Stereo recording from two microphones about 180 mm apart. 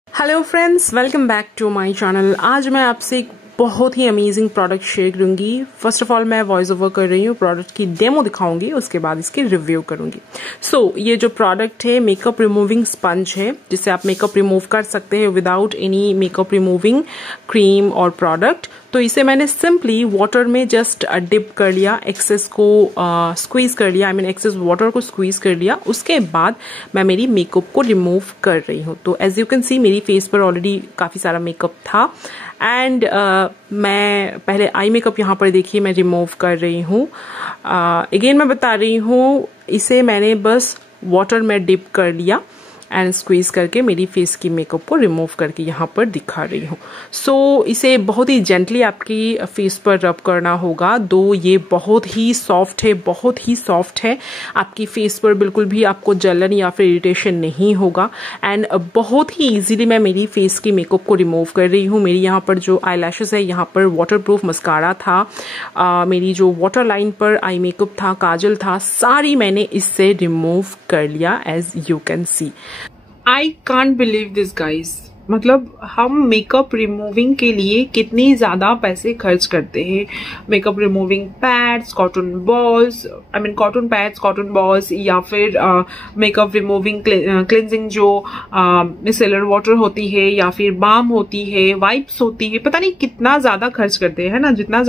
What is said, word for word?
Hello friends, welcome back to my channel. आज मैं आपसे एक बहुत ही अमेजिंग प्रोडक्ट शेयर करूंगी। फर्स्ट ऑफ ऑल मैं वॉइस ओवर कर रही हूँ, प्रोडक्ट की डेमो दिखाऊंगी, उसके बाद इसकी रिव्यू करूंगी। सो so, ये जो प्रोडक्ट है मेकअप रिमूविंग स्पंज है, जिससे आप मेकअप रिमूव कर सकते हैं without any makeup removing cream और प्रोडक्ट। तो इसे मैंने सिंपली वाटर में जस्ट डिप कर लिया, एक्सेस को स्क्वीज कर लिया, आई मीन एक्सेस वाटर को स्क्वीज कर लिया। उसके बाद मैं मेरी मेकअप को रिमूव कर रही हूँ। तो एज यू कैन सी मेरी फेस पर ऑलरेडी काफी सारा मेकअप था एंड uh, मैं पहले आई मेकअप यहाँ पर देखिए मैं रिमूव कर रही हूँ। अगेन uh, मैं बता रही हूँ, इसे मैंने बस वाटर में डिप कर लिया एंड स्क्वीज करके मेरी फेस की मेकअप को रिमूव करके यहाँ पर दिखा रही हूँ। सो so, इसे बहुत ही जेंटली आपकी फेस पर रब करना होगा। दो ये बहुत ही सॉफ्ट है, बहुत ही सॉफ्ट है, आपकी फेस पर बिल्कुल भी आपको जलन या फिर इरिटेशन नहीं होगा एंड बहुत ही इजीली मैं मेरी फेस की मेकअप को रिमूव कर रही हूँ। मेरी यहाँ पर जो आई लैशेस है, यहाँ पर वाटर प्रूफ मस्कारा था, आ, मेरी जो वाटर लाइन पर आई मेकअप था, काजल था, सारी मैंने इससे रिमूव कर लिया as you can see. I can't believe this guys, मतलब हम मेकअप रिमूविंग के लिए कितनी ज्यादा पैसे खर्च करते हैं। Makeup removing pads, cotton balls, I mean cotton pads, cotton balls, या फिर मेकअप रिमूविंग क्लिनजिंग जो मिसेलर वाटर होती है, या फिर बाम होती है, वाइप्स होती है, पता नहीं कितना ज्यादा खर्च करते हैं, है ना। जितना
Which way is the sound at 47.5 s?
5° left (ahead or behind).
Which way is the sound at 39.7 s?
15° left (ahead or behind).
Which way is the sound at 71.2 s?
5° left (ahead or behind).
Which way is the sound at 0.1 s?
20° left (ahead or behind).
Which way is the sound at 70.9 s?
10° left (ahead or behind).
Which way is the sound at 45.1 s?
Centre (ahead or behind).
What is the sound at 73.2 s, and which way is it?
Speech, centre (ahead or behind).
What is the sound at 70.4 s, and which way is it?
Speech, 10° right (ahead or behind).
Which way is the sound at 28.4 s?
15° left (ahead or behind).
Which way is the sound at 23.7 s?
10° left (ahead or behind).